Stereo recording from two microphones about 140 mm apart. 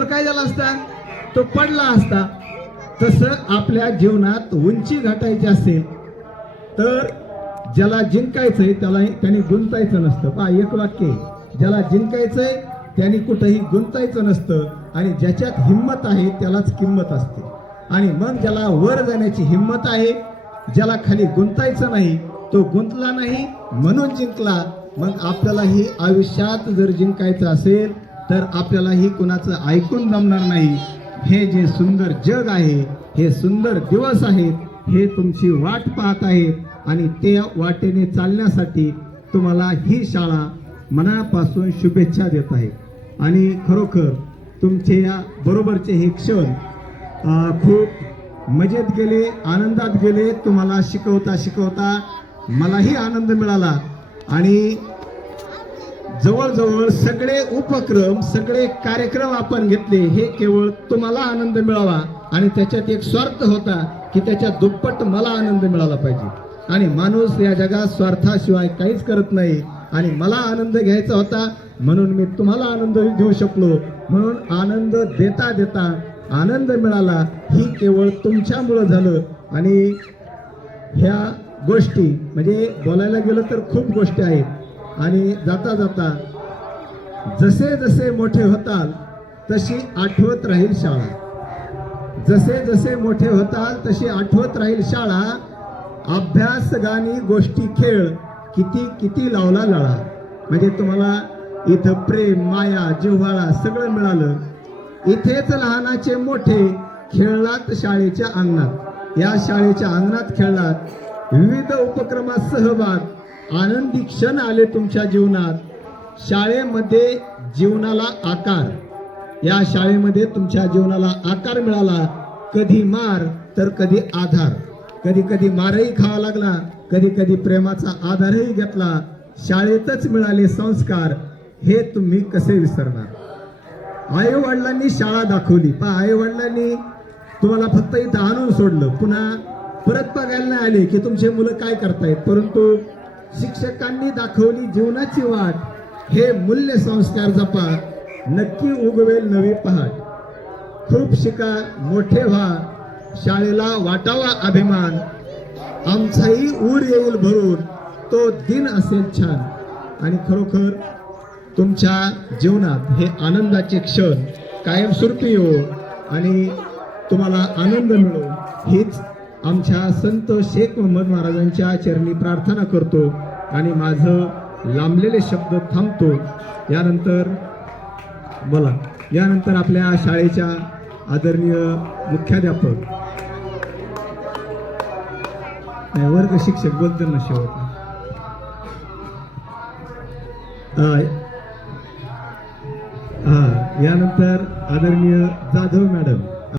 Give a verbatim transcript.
काय झालं असता, तो पडला असता. तसं आपल्या जीवनात उंची गाठायची असेल तर ज्याला जिंकायचंय त्याला त्याने गुंतायचं नसतं. पहा, एक वाक्य, ज्याला जिंकायचंय त्याने कुठेही गुंतायचं नसतं आणि ज्याच्यात हिंमत आहे त्यालाच किंमत असते. आणि मग ज्याला वर जाण्याची हिंमत आहे, ज्याला खाली गुंतायचं नाही, तो गुंतला नाही म्हणून जिंकला. मग आपल्यालाही आयुष्यात जर जिंकायचं असेल तर आपल्यालाही कुणाचं ऐकून जमणार नाही. हे जे सुंदर जग आहे, हे सुंदर दिवस आहेत, हे तुमची वाट पाहत आहेत आणि ते वाटेने चालण्यासाठी तुम्हाला ही शाळा मनापासून शुभेच्छा देत आहे. आणि खरोखर तुमचे या बरोबरचे हे क्षण खूप मजेत गेले, आनंदात गेले. तुम्हाला शिकवता शिकवता मलाही आनंद मिळाला आणि जवळजवळ सगळे उपक्रम, सगळे कार्यक्रम आपण घेतले हे केवळ तुम्हाला आनंद मिळावा आणि त्याच्यात एक स्वार्थ होता की त्याच्या दुप्पट मला आनंद मिळाला पाहिजे. आणि माणूस या जगात स्वार्थाशिवाय काहीच करत नाही आणि मला आनंद घ्यायचा होता म्हणून मी तुम्हाला आनंद देऊ शकलो. म्हणून आनंद देता देता आनंद मिळाला, ही केवळ तुमच्यामुळं झालं. आणि ह्या गोष्टी म्हणजे बोलायला गेलं तर खूप गोष्टी आहेत. आणि जाता जाता जसे जसे मोठे होताल तशी आठवत राहील शाळा. जसे जसे मोठे होताल तशी आठवत राहील शाळा. अभ्यास, गाणी, गोष्टी, खेळ, किती किती लावला लळा. म्हणजे तुम्हाला इथं प्रेम, माया, जिव्हाळा सगळं मिळालं. इथेच लहानाचे मोठे खेळलात शाळेच्या अंगणात. या शाळेच्या अंगणात खेळलात. विविध उपक्रमात सहभाग, आनंदी क्षण आले तुमच्या जीवनात. शाळेमध्ये जीवनाला आकार, या शाळेमध्ये तुमच्या जीवनाला आकार मिळाला. कधी मार तर कधी आधार. कधी कधी मारही खावा लागला, कधी कधी प्रेमाचा आधारही घेतला. शाळेतच मिळाले संस्कार, हे तुम्ही कसे विसरणार. आई वडिलांनी शाळा दाखवली. पहा, आई वडिलांनी तुम्हाला फक्त इथं आणून सोडलं, पुन्हा परत बघायला नाही आले की तुमचे मुलं काय करतायत. परंतु शिक्षकांनी दाखवली जीवनाची वाट. हे मूल्य संस्कार जपा, नक्की उगवेल नवी पहाट. खूप शिका, मोठे व्हा, शाळेला वाटावा अभिमान. आमचाही ऊर येईल भरून, तो दिन असेल छान. आणि खरोखर तुमच्या जीवनात हे आनंदाचे क्षण कायमस्वरूपी हो आणि तुम्हाला आनंद मिळो, हीच आमच्या संत शेख मोहम्मद महाराजांच्या चरणी प्रार्थना करतो. आणि माझं लांबलेले शब्द थांबतो. यानंतर बोला यानंतर आपल्या शाळेच्या आदरणीय मुख्याध्यापक, वर्ग शिक्षक बोलतील ना शेवट. हा यानंतर आदरणीय जाधव मॅडम.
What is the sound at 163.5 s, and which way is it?
A man's voice, 25° left (ahead or behind).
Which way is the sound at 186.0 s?
20° left (ahead or behind).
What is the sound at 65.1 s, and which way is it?
A man's voice, 40° left (ahead or behind).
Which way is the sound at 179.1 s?
15° left (ahead or behind).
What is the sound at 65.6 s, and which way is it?
A man's voice, 40° left (ahead or behind).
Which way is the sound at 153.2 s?
30° left (ahead or behind).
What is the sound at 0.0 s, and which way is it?
A man's voice, 40° left (ahead or behind).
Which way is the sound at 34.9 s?
15° left (ahead or behind).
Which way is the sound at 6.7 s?
35° left (ahead or behind).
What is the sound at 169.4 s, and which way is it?
A man's voice, 25° left (ahead or behind).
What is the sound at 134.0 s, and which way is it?
A man's voice, 20° left (ahead or behind).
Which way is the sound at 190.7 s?
25° left (ahead or behind).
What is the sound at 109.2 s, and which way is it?
A man's voice, 25° left (ahead or behind).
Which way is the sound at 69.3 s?
25° left (ahead or behind).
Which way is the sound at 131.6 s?
20° left (ahead or behind).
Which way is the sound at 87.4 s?
30° left (ahead or behind).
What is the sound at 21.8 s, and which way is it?
A man's voice, 35° left (ahead or behind).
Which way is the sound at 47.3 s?
20° left (ahead or behind).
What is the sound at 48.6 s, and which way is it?
A man's voice, 20° left (ahead or behind).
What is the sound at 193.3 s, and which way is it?
Mantra, 20° left (ahead or behind).